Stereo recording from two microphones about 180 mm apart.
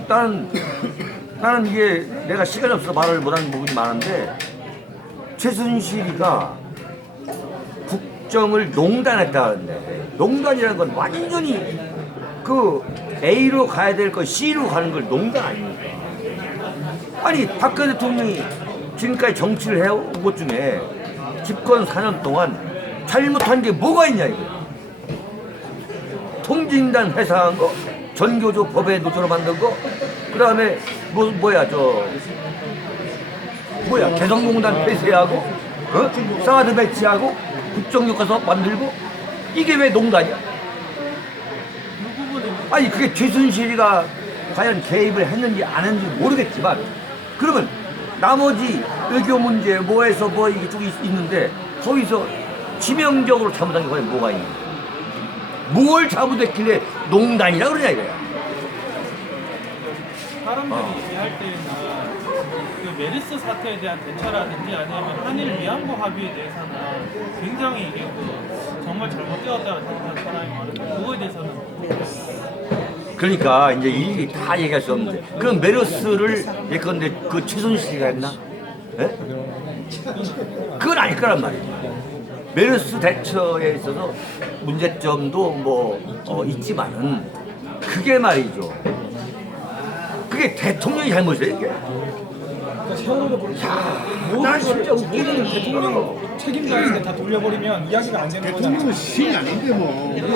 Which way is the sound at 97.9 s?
35° left (ahead or behind).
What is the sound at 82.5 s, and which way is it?
A man's voice, 10° right (ahead or behind).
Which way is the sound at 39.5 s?
5° right (ahead or behind).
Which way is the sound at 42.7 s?
10° right (ahead or behind).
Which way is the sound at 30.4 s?
10° right (ahead or behind).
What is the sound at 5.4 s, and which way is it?
A man's voice, 15° right (ahead or behind).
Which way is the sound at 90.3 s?
5° right (ahead or behind).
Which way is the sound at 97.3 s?
30° right (ahead or behind).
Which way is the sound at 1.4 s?
10° right (ahead or behind).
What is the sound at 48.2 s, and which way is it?
A man's voice, 10° right (ahead or behind).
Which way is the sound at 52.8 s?
10° right (ahead or behind).